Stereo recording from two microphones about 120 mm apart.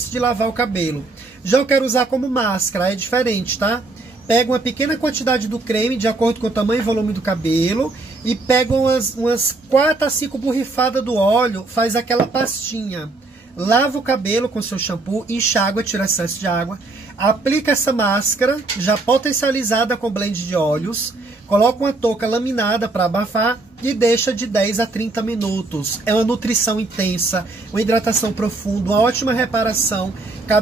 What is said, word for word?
de lavar o cabelo. Já eu quero usar como máscara, é diferente, tá? Pego uma pequena quantidade do creme, de acordo com o tamanho e volume do cabelo, e pego umas, umas quatro a cinco borrifadas do óleo, faz aquela pastinha. Lava o cabelo com seu shampoo, enxágua, tira excesso de água, aplica essa máscara, já potencializada com blend de óleos, coloca uma touca laminada para abafar e deixa de dez a trinta minutos. É uma nutrição intensa, uma hidratação profunda, uma ótima reparação.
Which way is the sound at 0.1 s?
20° left (ahead or behind).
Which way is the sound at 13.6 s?
15° left (ahead or behind).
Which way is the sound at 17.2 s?
20° left (ahead or behind).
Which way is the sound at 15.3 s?
20° left (ahead or behind).